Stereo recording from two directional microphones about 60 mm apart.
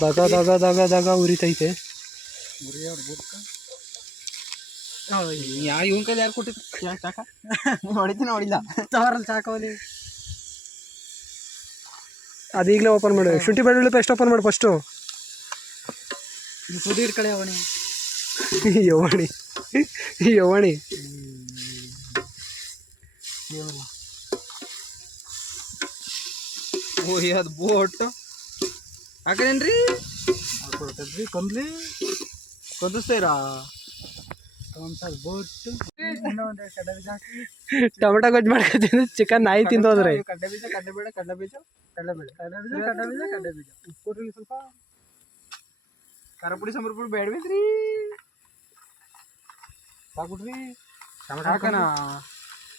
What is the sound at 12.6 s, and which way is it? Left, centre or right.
Speech, left.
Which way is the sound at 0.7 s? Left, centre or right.
Left.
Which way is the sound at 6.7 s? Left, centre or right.
Left.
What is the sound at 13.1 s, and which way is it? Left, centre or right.
Speech, left.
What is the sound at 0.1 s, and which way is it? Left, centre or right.
Speech, centre.